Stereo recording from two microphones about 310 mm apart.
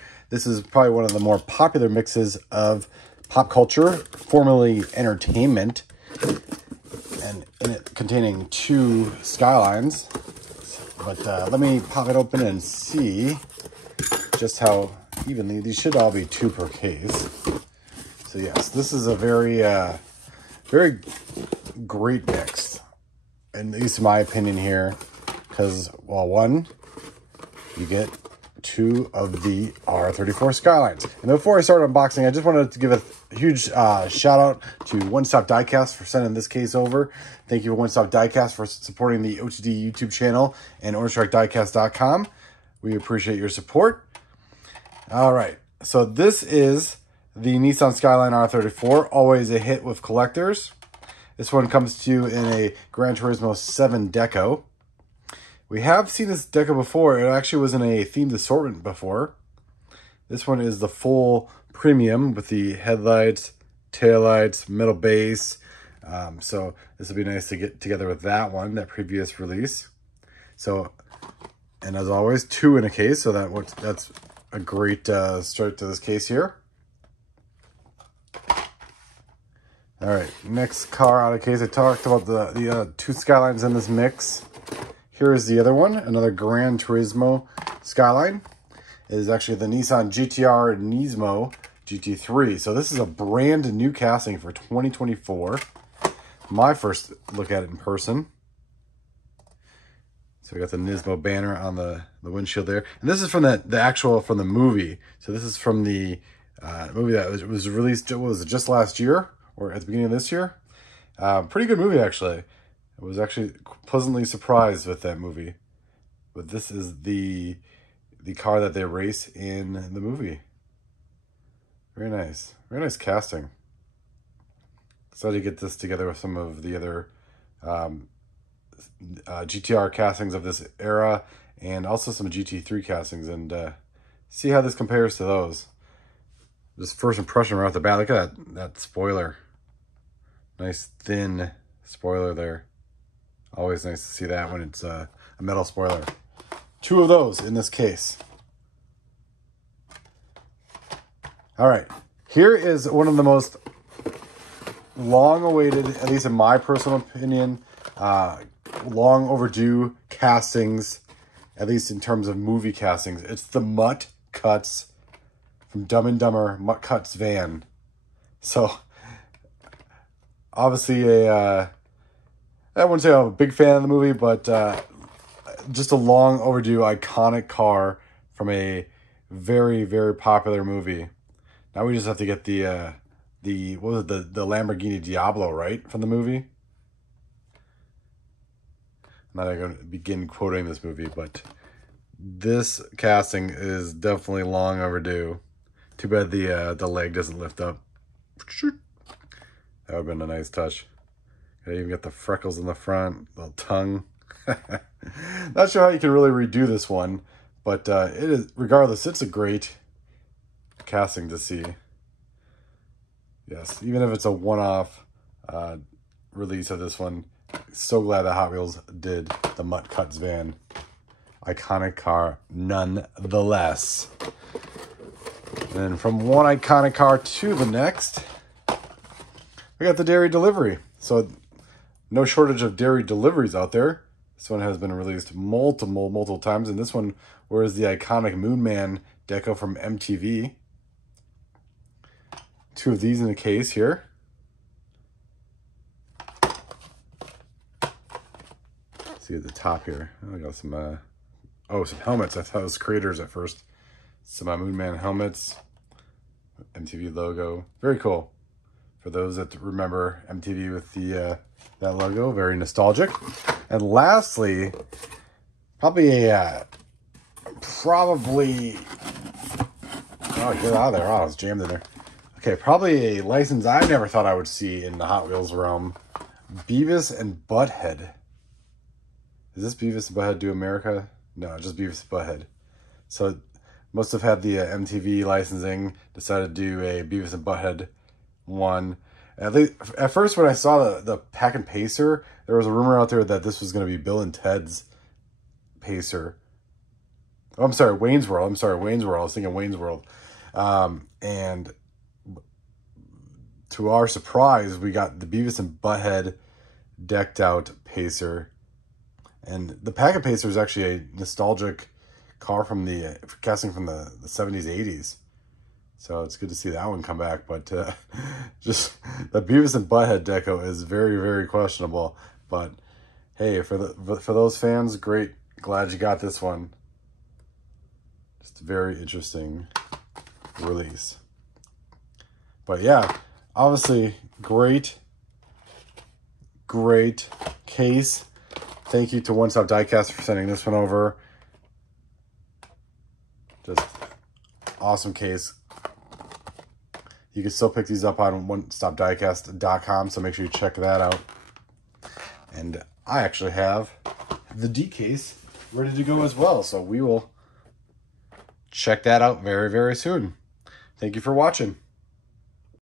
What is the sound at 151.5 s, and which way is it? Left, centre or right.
Speech, centre.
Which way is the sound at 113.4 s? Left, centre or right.
Centre.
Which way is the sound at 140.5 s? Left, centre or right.
Centre.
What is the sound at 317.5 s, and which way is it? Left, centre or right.
Speech, centre.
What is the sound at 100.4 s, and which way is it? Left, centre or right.
Speech, centre.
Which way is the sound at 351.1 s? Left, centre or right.
Right.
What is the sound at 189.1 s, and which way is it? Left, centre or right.
Speech, centre.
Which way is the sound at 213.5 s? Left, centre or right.
Centre.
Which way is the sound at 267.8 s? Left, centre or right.
Centre.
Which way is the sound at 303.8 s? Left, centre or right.
Centre.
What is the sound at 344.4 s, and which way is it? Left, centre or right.
Computer keyboard, centre.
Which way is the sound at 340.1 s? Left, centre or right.
Centre.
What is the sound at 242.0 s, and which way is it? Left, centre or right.
Speech, centre.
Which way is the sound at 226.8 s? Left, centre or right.
Centre.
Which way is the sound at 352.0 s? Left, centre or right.
Centre.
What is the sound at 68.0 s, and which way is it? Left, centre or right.
Speech, centre.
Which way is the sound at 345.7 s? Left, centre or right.
Centre.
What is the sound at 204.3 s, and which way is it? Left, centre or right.
Speech, centre.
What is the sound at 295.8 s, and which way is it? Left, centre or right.
Speech, centre.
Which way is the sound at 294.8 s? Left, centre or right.
Centre.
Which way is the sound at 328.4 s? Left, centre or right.
Centre.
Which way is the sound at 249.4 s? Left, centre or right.
Centre.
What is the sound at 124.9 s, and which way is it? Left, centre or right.
Speech, centre.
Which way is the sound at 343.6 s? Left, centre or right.
Centre.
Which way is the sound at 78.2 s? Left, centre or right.
Right.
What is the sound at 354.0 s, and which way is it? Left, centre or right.
Chopping, centre.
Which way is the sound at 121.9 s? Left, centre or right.
Centre.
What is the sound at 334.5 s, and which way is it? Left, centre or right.
Speech, centre.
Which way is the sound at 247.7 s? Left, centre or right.
Centre.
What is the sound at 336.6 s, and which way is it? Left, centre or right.
Speech, centre.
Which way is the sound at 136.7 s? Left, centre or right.
Centre.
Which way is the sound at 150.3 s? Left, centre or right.
Right.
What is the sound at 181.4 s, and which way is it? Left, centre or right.
Speech, centre.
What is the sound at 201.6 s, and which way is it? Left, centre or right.
Speech, centre.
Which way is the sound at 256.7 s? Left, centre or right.
Centre.